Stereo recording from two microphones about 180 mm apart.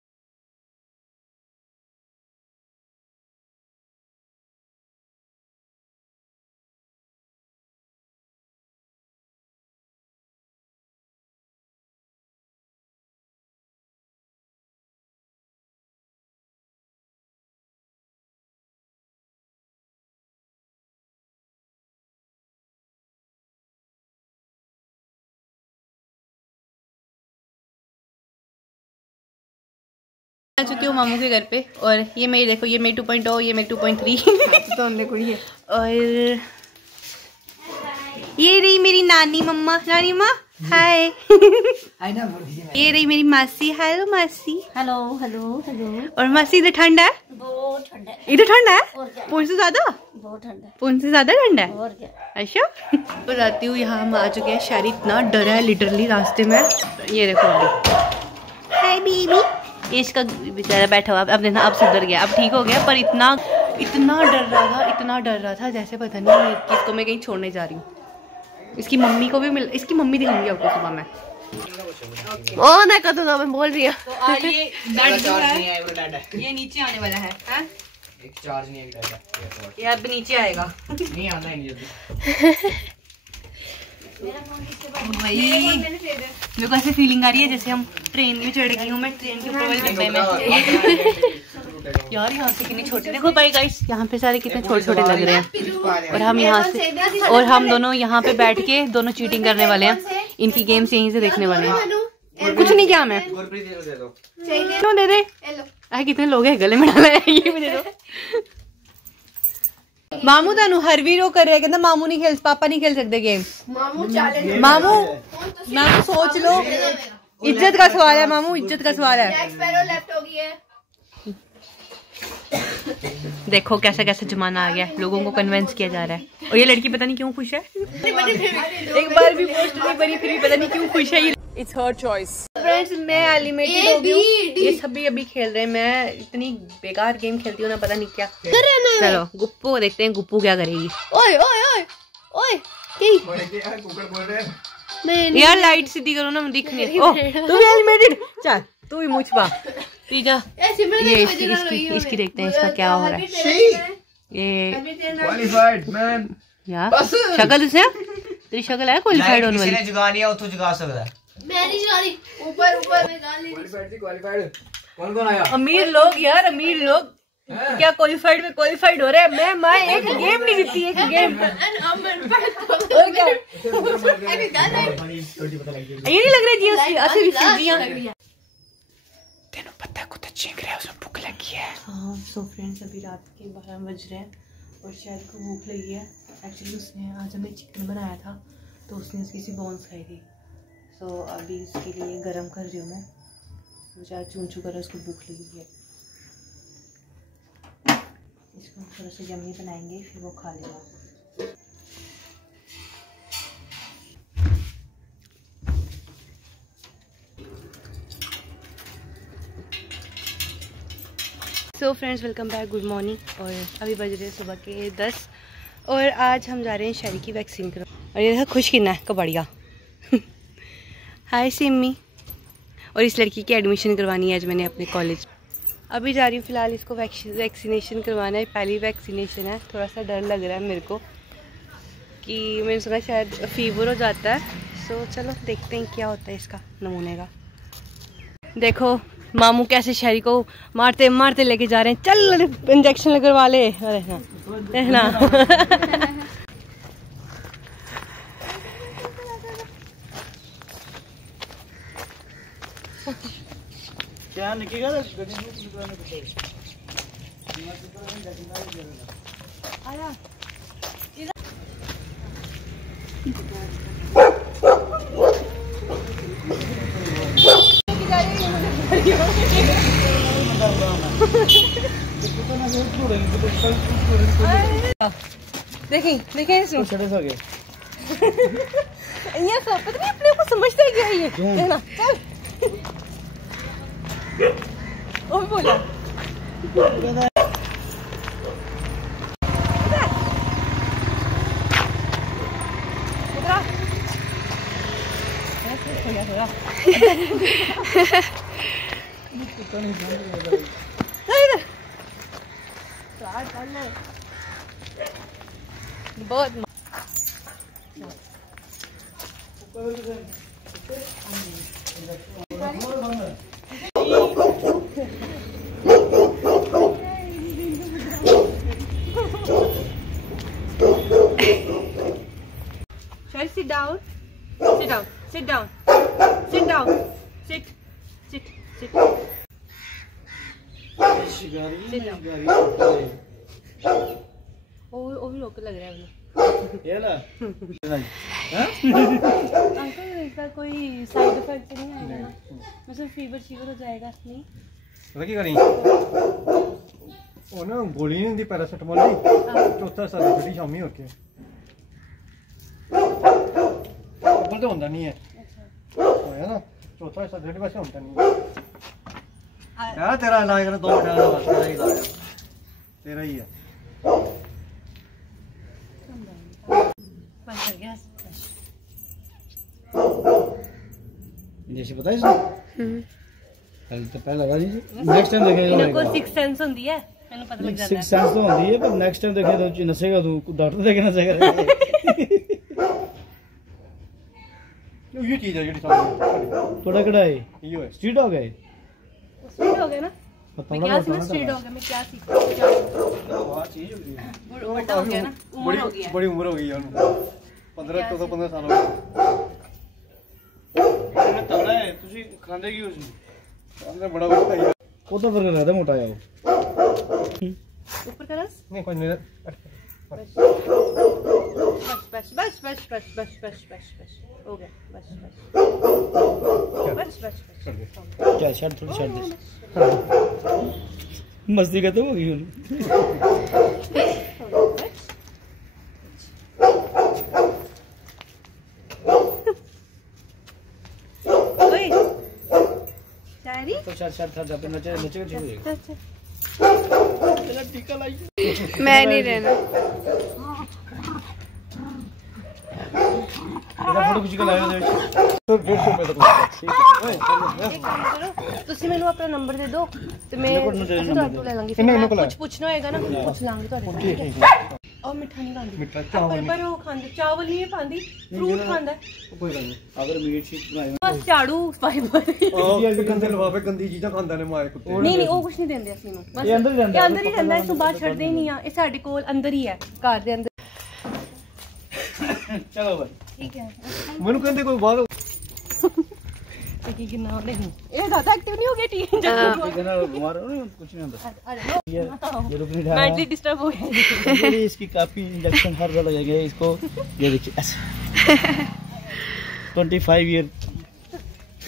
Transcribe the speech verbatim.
आ चुकी हूँ मामू के घर पे और ये मेरी देखो, ये मेरी टू पॉइंट ओ, ये मेरी टू पॉइंट थ्री तो उनने कोई है। और ये रही मेरी नानी मम्मा, नानी माँ हाय। ये रही मेरी मासी, हेलो मासी। Hello hello hello. और मासी इधर ठंडा है? बहुत ठंडा है इधर, ठंडा है पुन से ज्यादा, बहुत ठंडा है पुन से ज्यादा ठंडा है। और क्या अच्छा। बताती हूँ यहाँ हम आ चुके हैं। शायरी इतना डरा है लिटरली रास्ते में। ये देखो अभी हाय बेबी, इसका बेचारा बैठा हुआ। अब देखना अब सुधर गया, अब ठीक हो गया, पर इतना इतना डर रहा था, इतना डर रहा था जैसे पता नहीं कि इसको मैं कहीं छोड़ने जा रही हूँ। इसकी मम्मी को भी मिल, इसकी मम्मी दिखाऊंगी आपको सुबह में। ओ ना कर दो, मैं बोल रही हूँ। तो ये ये नीचे आने वाला है, है? एक चार्ज नहीं है, ये अब नीचे आएगा। नहीं आना है भाई। मेरे को ऐसे फीलिंग आ रही है जैसे हम ट्रेन में चढ़ गई हूँ मैं, ट्रेन के ऊपर वाले डब्बे में। यार यहाँ से कितनी छोटी, देखो भाई गाइस यहाँ पे सारे कितने छोटे छोटे लग रहे हैं। और हम यहाँ से, और हम दोनों यहाँ पे बैठ के दोनों चीटिंग करने वाले हैं। इनकी गेम्स यहीं से देखने वाले हैं। कुछ नहीं क्या मैं क्यों दे दे, कितने लोग हैं गले में डाला है, ये भी दे दो। मामू तानू हर वीर कर रहे कहता मामू नहीं खेल, पापा नहीं खेल सकते गेम। मामू मामू मामू सोच लो, इज्जत का सवाल है मामू, इज्जत का सवाल है। देखो कैसा कैसा जमाना आ गया, लोगों को कन्विंस किया जा रहा है। और ये लड़की पता नहीं क्यों खुश है, एक बार भी पोस्ट नहीं बनी फिर भी पता नहीं क्यों खुश है। It's her choice. फ्रेंड्स मैं एलिमिनेटेड हो गई हूँ, ये सभी अभी खेल रहे हैं। मैं इतनी बेकार गेम खेलती हूँ ना, पता नहीं क्या। चलो गुप्पू देखते हैं, गुप्पू क्या करेगी। ओए ओए ओए ओए यार लाइट सीधी करो ना, दिख नहीं। ओह तू भी एलिमिनेटेड, चल तू भी मुझ पा जा। ये इसकी इसकी इसकी देखते हैं इसका क्या हो रहा है। ये क्वालिफाइड मैन यार, शक्ल से तेरी शक्ल है क्वालिफाइड होने वाली। जगा नहीं है तो जगा सकता है। मैंने जगा दी, ऊपर ऊपर में जगा ली। क्वालिफाइड थी, क्वालिफाइड कौन कौन आया? अमीर लोग यार, अमीर लोग क्या क्वालिफाइड में क्वालिफाइड हो रहे हैं। मैं मैं एक गेम नहीं जीती, एक गेम। और क्या ये नहीं लग रहा जी असली असली सब्जियां। तेनों पता है कुछ चीख रहा है, उसमें भूख लगी है। हाँ सो फ्रेंड्स अभी रात के बारह बज रहे हैं और शायद को भूख लगी है। एक्चुअली उसने आज हमें चिकन बनाया था तो उसने उसकी सी बोन्स खाई थी। सो so, अभी इसके लिए गरम कर रही हूँ मैं, मुझे आज चून चू कर उसको भूख लगी है। इसको थोड़ा सा यम्मी बनाएंगे फिर वो खा लेगा। So friends welcome back, good morning. और अभी बज रहे हैं सुबह के दस और आज हम जा रहे हैं शायरी की वैक्सीन करो। और ये देखा खुश कितना है कबाड़िया। हाय सिम्मी। और इस लड़की की एडमिशन करवानी है आज मैंने अपने कॉलेज। अभी जा रही हूँ फ़िलहाल इसको वैक्सीनेशन करवाना है। पहली वैक्सीनेशन है, थोड़ा सा डर लग रहा है मेरे को कि मैंने सुना शायद फीवर हो जाता है। सो चलो देखते हैं क्या होता है इसका नमूने का। देखो मामू कैसे शायरी को मारते मारते लेके जा रहे हैं। चल इंजेक्शन लगवा ले। अरे हाँ देखना क्या निकलेगा गड्डी में निकलने को चाहिए सीमा के ऊपर नहीं लगना है जरूर आया देखें देखें इसको छड़े सो गए ये सब पता नहीं अपने को समझते क्या है ये है ना चल ओ बोला बहुत Shall I sit down? Sit down. Sit down. Sit down. Sit. Sit. Sit. Sit down. वो वो भी रोक लग रहा है मुझे। ये ना? हाँ? अंकल इसका कोई साइड इफेक्ट नहीं आएगा ना? मतलब फीवर फीवर हो जाएगा नहीं? पता क्या करें? वो ना गोली नहीं दी पैरासिटामोल दी। चौथा साल की शामी होके। ऊपर तो होता नहीं है। अच्छा। है ना? चौथा साल की वैसे होता नहीं है। यार तेरा इलाज कर दो मिनट का बस तेरा ही इलाज तेरा ही है। जैसे पता है इसको कल तो पहले लगा दीजिए नेक्स्ट टाइम देखेगा इनको सिक्स सेंस होती है मैंने पता लग जाता है सिक्स सेंस तो होती है पर नेक्स्ट टाइम देखे तो नसेगा तू डॉक्टर देखे नसेगा ये चीज है जेडी सामने थोड़ा कड़ा है ये है स्ट्रीट डॉग है स्ट्रीट डॉग है ना मैं क्या सीखा स्ट्रीट डॉग है मैं क्या सीखा बहुत चीज होती है बड़ा हो गया ना उम्र हो गया बड़ी उम्र हो गई यार पंद्रह चौदह पंद्रह साल हो गए मैं तगड़ा है तुसी खांदे की उसी अंदर बड़ा बड़ा है वो तो फिर ज्यादा मोटा है वो ऊपर करस नहीं कोई नहीं बस बस बस बस बस बस बस बस बस हो गया बस बस बस बस क्या शर्ट थोड़ी शर्ट दे मस्ती करते हो गई तो शायद शायद था जब नचे नचे ठीक हो जाएगा चला टीका लाई मैं नहीं रहना ਇਹਦਾ ਫੋਟੋ ਖਿੱਚ ਕੇ ਲਾਇਆ ਦੇ ਵਿੱਚ तो डेढ़ सौ रुपए तक ठीक है एक काम करो ਤੁਸੀਂ ਮੈਨੂੰ ਆਪਣਾ ਨੰਬਰ ਦੇ ਦਿਓ ਤੇ ਮੈਂ ਤੁਹਾਨੂੰ ਲੈ ਲਾਂਗੀ ਫਿਰ ਕੁਝ ਪੁੱਛਣਾ ਹੋਏਗਾ ਨਾ ਪੁੱਛ ਲਾਂਗੀ ਤੁਹਾਡੇ ਠੀਕ ਹੈ और मिठा नहीं खांदी मिठा चावल पर वो खांदे चावल नहीं खांदी फ्रूट खांदा कोई बात नहीं अगर मीट शीट बनाए बस झाड़ू फाइबर ये गंदे लफाफे गंदी चीज़ां खांदा ने मारे कुत्ते नहीं नहीं वो कुछ नहीं देंदे असली नु बस ये अंदर ही रहंदा ये अंदर ही रहंदा इसको बाहर छड्डदे ही नहीं आ ये साडे कोल अंदर ही है घर दे अंदर चलो भाई ठीक है मेनू कहंदे कोई बात कि ना नहीं ये ज्यादा एक्टिव नहीं हो गया टी जब ना मारो कुछ नहीं होता अरे ये ये रुक नहीं रहा मेंटली डिस्टर्ब हो गया ये इसकी काफी इंजेक्शन हर बार लगाएंगे इसको ये देखिए ऐसे पच्चीस ईयर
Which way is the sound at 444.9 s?
30° left (ahead or behind).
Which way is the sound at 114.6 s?
10° left (ahead or behind).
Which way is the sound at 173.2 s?
30° right (ahead or behind).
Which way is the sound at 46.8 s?
5° left (ahead or behind).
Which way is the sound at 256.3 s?
10° left (ahead or behind).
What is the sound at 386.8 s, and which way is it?
Speech, 45° right (ahead or behind).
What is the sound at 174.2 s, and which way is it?
A woman's voice, 55° left (ahead or behind).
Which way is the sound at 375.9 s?
5° left (ahead or behind).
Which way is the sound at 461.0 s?
10° left (ahead or behind).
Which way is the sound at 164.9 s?
10° right (ahead or behind).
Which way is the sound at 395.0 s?
15° left (ahead or behind).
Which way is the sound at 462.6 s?
35° right (ahead or behind).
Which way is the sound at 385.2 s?
30° right (ahead or behind).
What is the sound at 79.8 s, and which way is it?
Speech, 10° right (ahead or behind).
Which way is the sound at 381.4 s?
5° left (ahead or behind).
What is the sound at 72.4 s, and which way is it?
Speech, 10° right (ahead or behind).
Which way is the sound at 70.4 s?
5° left (ahead or behind).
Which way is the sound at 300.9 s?
5° right (ahead or behind).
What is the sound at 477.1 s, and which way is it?
Speech, 35° left (ahead or behind).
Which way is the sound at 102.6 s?
10° right (ahead or behind).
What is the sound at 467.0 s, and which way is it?
Speech, 15° left (ahead or behind).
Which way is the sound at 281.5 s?
15° left (ahead or behind).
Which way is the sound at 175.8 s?
5° right (ahead or behind).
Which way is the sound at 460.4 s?
50° left (ahead or behind).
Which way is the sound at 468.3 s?
15° left (ahead or behind).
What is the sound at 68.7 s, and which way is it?
Speech, centre (ahead or behind).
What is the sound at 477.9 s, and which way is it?
Speech, 20° left (ahead or behind).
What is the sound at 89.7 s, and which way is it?
Speech, centre (ahead or behind).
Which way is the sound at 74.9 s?
25° right (ahead or behind).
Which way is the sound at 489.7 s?
55° left (ahead or behind).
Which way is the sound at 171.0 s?
45° left (ahead or behind).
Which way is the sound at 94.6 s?
15° right (ahead or behind).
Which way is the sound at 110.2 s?
5° left (ahead or behind).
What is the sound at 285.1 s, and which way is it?
Speech, 5° left (ahead or behind).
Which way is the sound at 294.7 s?
70° right (ahead or behind).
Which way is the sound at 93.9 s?
Centre (ahead or behind).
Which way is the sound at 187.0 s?
25° right (ahead or behind).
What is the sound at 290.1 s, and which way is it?
Horse, 30° right (ahead or behind).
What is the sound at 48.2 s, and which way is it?
Speech, 10° left (ahead or behind).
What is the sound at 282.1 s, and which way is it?
Dog, 35° left (ahead or behind).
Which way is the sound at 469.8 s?
15° left (ahead or behind).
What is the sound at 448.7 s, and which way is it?
Speech, 5° right (ahead or behind).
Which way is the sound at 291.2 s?
25° right (ahead or behind).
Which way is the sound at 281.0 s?
5° left (ahead or behind).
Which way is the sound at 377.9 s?
50° right (ahead or behind).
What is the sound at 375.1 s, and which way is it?
Speech, 60° right (ahead or behind).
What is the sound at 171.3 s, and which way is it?
Speech, 65° left (ahead or behind).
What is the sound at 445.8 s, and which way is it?
Speech, 15° left (ahead or behind).